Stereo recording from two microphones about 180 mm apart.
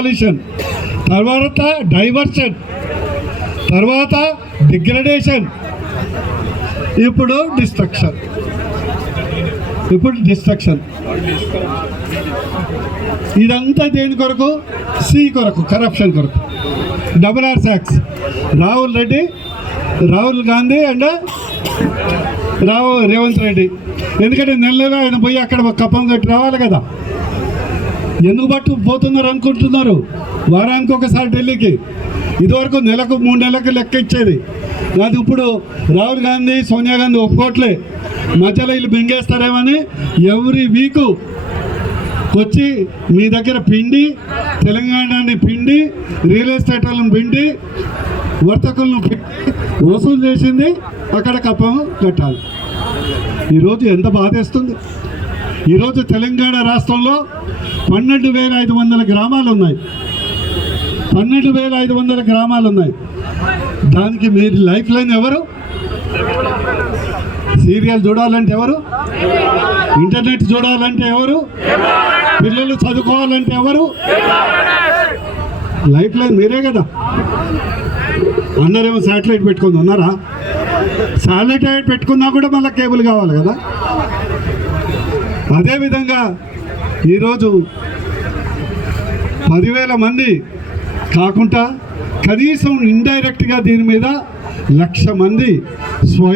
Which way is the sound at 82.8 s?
65° right (ahead or behind).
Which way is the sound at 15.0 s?
55° right (ahead or behind).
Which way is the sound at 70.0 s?
55° right (ahead or behind).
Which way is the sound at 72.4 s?
50° right (ahead or behind).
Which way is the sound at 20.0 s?
55° right (ahead or behind).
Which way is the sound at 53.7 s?
50° right (ahead or behind).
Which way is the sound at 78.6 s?
55° right (ahead or behind).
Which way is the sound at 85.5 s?
70° right (ahead or behind).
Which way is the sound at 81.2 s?
65° right (ahead or behind).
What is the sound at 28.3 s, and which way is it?
A man's voice, 50° right (ahead or behind).